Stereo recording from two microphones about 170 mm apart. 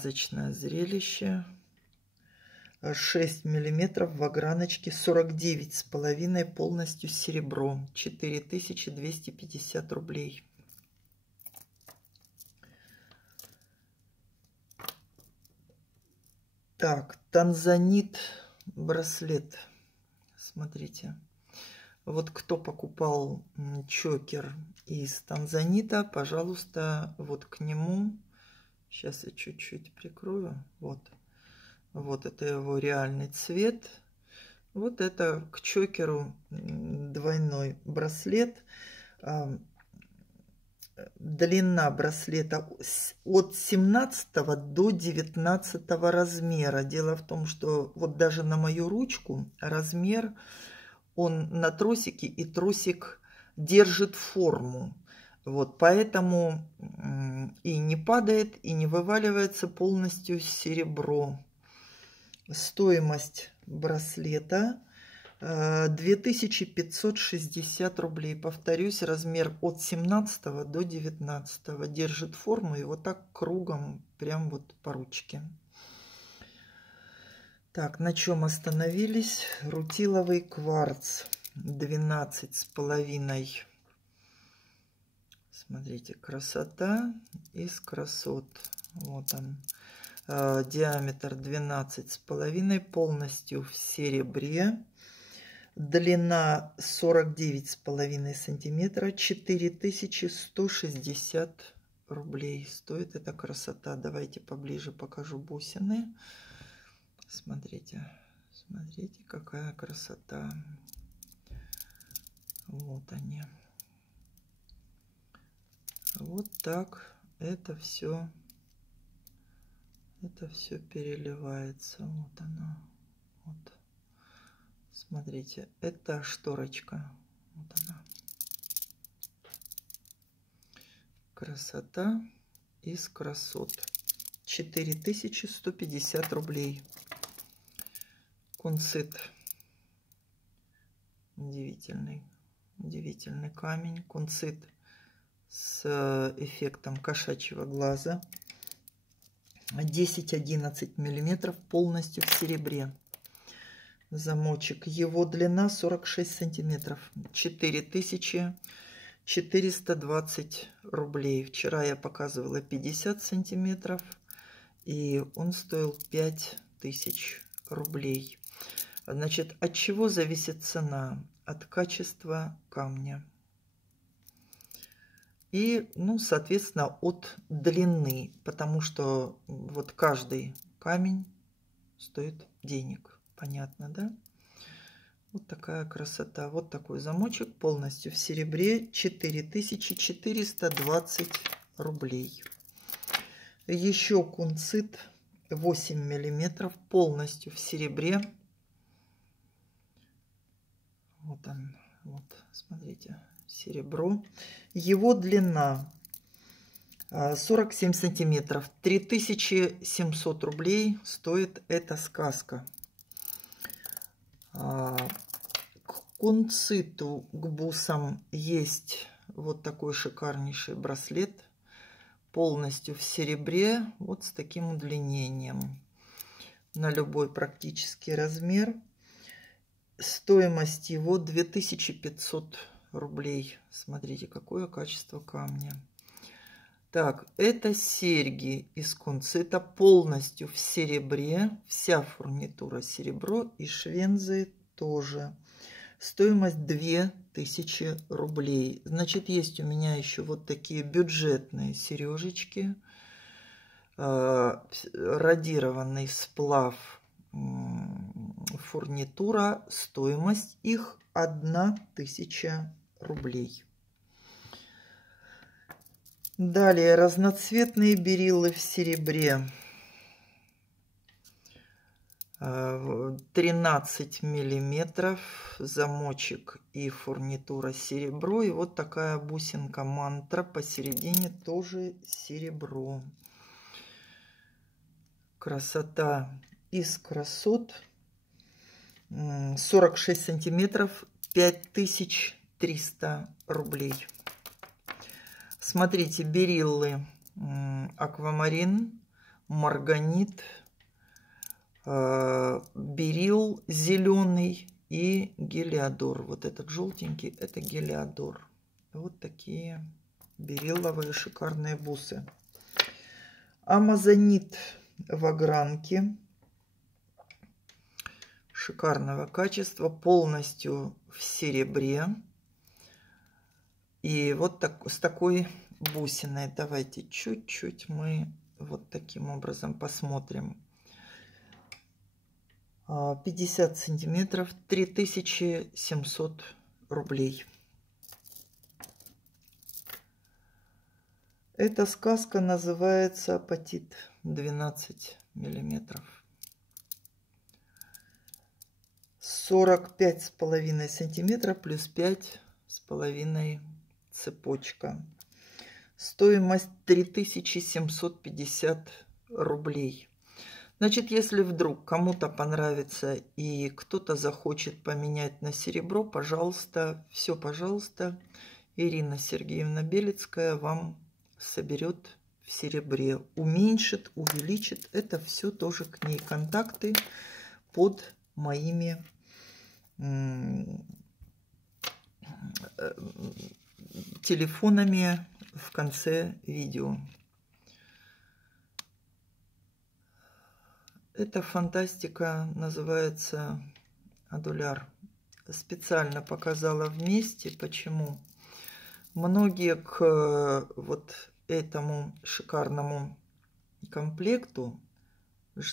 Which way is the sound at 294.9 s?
15° left (ahead or behind).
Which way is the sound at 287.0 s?
20° left (ahead or behind).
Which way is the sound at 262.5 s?
20° left (ahead or behind).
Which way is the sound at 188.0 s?
20° left (ahead or behind).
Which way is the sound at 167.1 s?
5° left (ahead or behind).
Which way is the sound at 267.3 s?
20° left (ahead or behind).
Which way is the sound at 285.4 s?
10° left (ahead or behind).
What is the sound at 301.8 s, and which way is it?
Speech, 5° left (ahead or behind).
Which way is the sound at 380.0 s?
15° left (ahead or behind).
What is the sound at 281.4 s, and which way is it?
Speech, 20° left (ahead or behind).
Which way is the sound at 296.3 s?
10° left (ahead or behind).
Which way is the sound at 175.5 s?
5° left (ahead or behind).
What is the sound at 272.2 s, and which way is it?
Speech, 5° left (ahead or behind).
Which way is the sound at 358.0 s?
5° left (ahead or behind).